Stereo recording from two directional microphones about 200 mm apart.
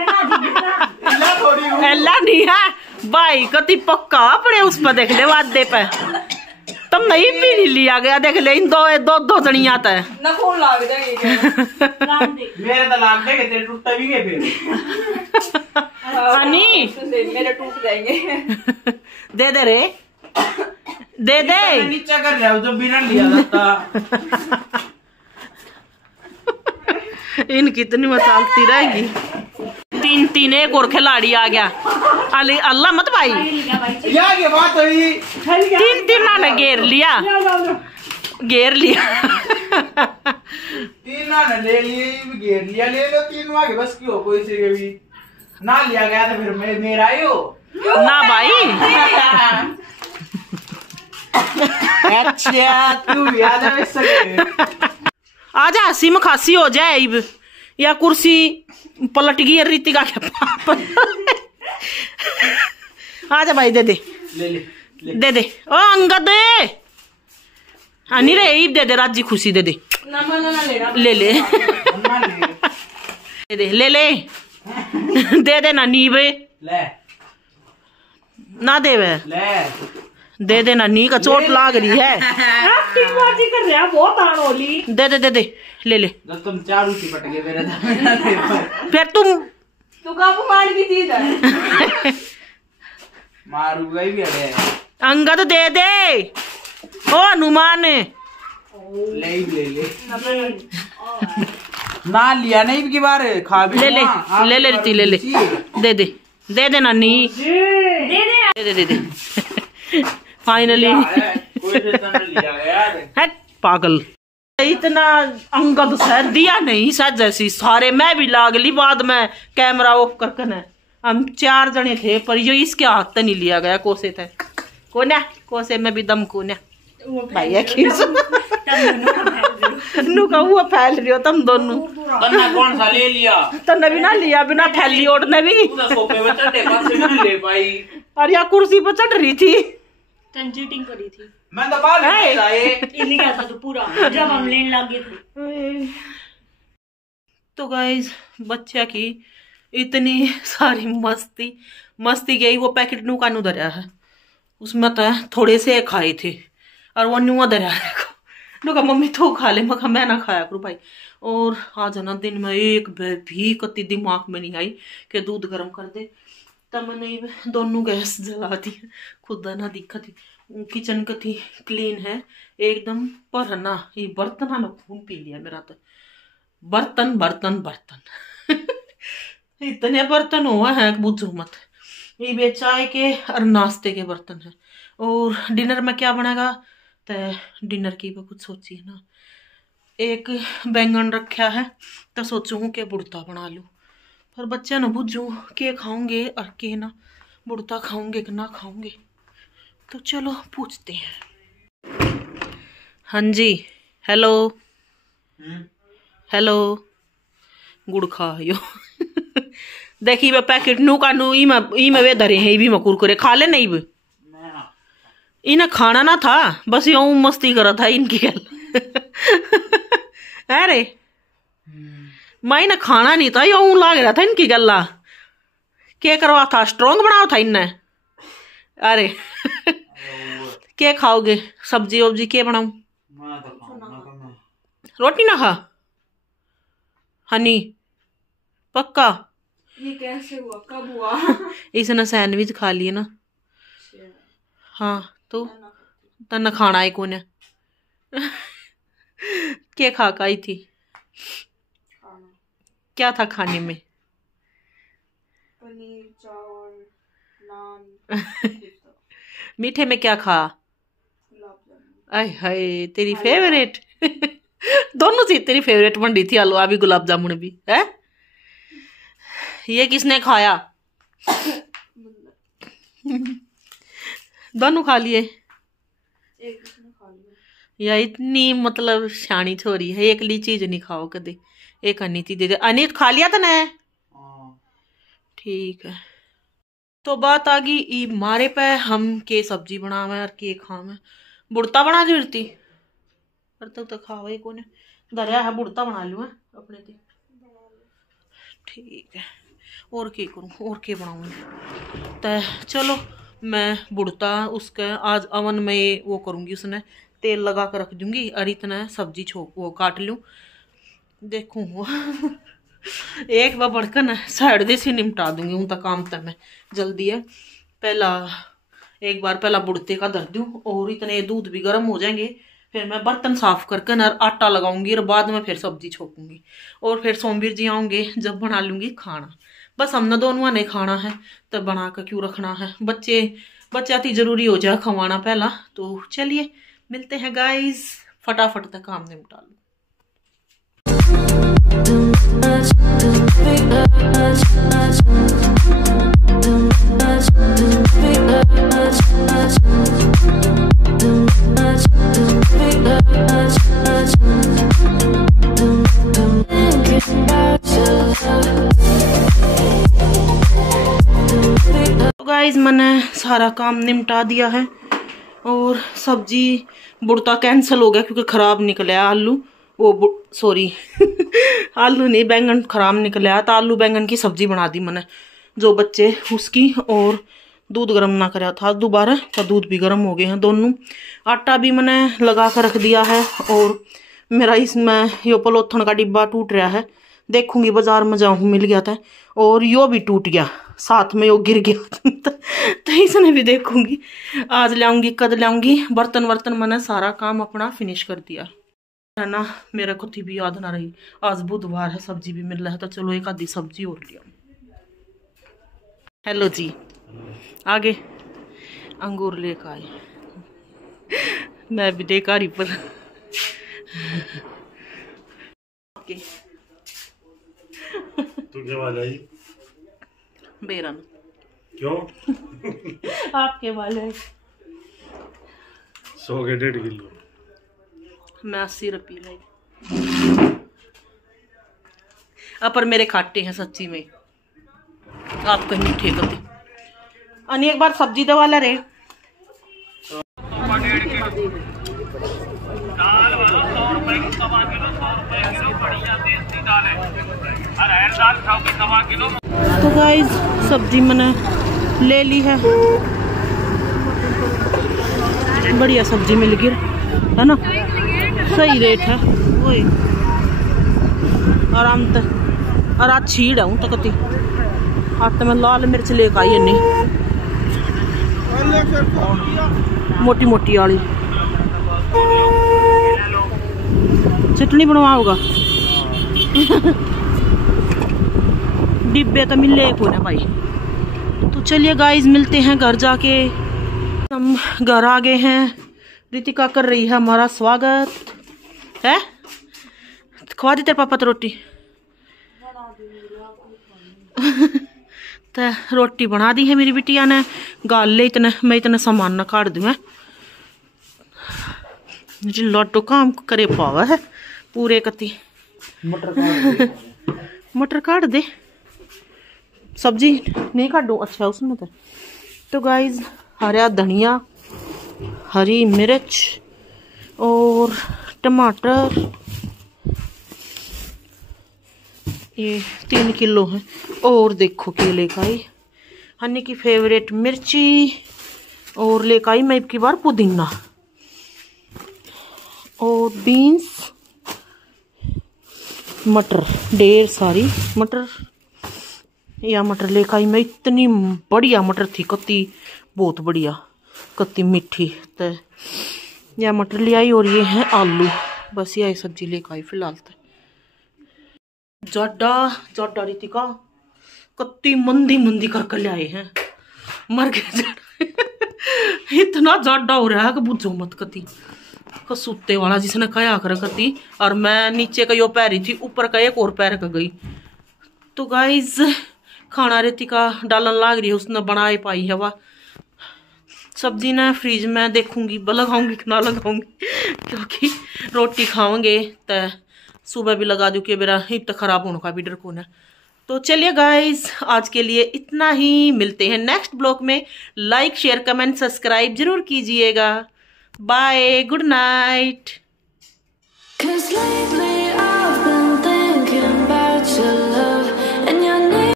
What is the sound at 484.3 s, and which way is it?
Speech, centre (ahead or behind).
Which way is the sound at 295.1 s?
Centre (ahead or behind).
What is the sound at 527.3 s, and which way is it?
Speech, centre (ahead or behind).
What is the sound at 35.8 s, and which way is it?
Speech, centre (ahead or behind).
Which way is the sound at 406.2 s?
Centre (ahead or behind).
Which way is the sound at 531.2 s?
30° right (ahead or behind).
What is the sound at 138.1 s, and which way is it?
Speech, centre (ahead or behind).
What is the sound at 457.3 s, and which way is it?
Speech, 15° left (ahead or behind).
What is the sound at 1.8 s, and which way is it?
A woman's voice, centre (ahead or behind).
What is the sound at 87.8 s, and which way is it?
Speech, 5° right (ahead or behind).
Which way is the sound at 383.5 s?
5° right (ahead or behind).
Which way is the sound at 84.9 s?
5° right (ahead or behind).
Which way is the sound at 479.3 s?
10° left (ahead or behind).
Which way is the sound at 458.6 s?
25° right (ahead or behind).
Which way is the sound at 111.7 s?
5° right (ahead or behind).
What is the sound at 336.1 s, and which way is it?
Speech, 5° right (ahead or behind).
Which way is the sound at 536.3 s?
30° right (ahead or behind).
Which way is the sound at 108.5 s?
Centre (ahead or behind).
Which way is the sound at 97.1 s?
10° right (ahead or behind).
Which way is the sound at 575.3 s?
Centre (ahead or behind).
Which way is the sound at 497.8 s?
10° left (ahead or behind).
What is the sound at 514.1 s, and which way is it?
Speech, 15° right (ahead or behind).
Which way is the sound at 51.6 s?
30° right (ahead or behind).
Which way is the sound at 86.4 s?
25° right (ahead or behind).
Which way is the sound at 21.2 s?
10° left (ahead or behind).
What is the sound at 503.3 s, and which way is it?
Speech, centre (ahead or behind).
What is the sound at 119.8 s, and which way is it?
A woman's voice, centre (ahead or behind).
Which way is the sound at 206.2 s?
5° right (ahead or behind).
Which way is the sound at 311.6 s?
5° right (ahead or behind).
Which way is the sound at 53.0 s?
5° right (ahead or behind).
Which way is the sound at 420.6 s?
5° left (ahead or behind).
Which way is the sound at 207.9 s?
5° left (ahead or behind).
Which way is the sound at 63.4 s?
20° right (ahead or behind).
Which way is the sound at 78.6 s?
10° right (ahead or behind).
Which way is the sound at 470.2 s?
10° left (ahead or behind).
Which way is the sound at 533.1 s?
15° right (ahead or behind).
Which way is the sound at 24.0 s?
10° left (ahead or behind).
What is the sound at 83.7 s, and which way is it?
A woman's voice, 20° left (ahead or behind).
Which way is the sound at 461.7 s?
25° right (ahead or behind).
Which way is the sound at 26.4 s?
5° left (ahead or behind).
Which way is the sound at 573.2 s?
5° right (ahead or behind).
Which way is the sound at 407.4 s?
Centre (ahead or behind).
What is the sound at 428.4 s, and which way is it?
Speech, 10° left (ahead or behind).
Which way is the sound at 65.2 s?
Centre (ahead or behind).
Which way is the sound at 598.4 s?
Centre (ahead or behind).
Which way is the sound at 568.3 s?
Centre (ahead or behind).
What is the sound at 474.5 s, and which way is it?
Speech, 5° left (ahead or behind).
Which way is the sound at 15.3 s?
5° left (ahead or behind).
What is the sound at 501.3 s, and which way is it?
Snort, 10° right (ahead or behind).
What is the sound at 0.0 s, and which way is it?
Chuckle, centre (ahead or behind).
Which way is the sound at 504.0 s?
15° right (ahead or behind).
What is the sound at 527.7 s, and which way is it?
Speech, 20° right (ahead or behind).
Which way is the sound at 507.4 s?
10° right (ahead or behind).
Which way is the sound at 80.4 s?
5° right (ahead or behind).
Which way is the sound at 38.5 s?
Centre (ahead or behind).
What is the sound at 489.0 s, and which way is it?
A woman's voice, 5° right (ahead or behind).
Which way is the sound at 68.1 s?
5° left (ahead or behind).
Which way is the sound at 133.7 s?
10° right (ahead or behind).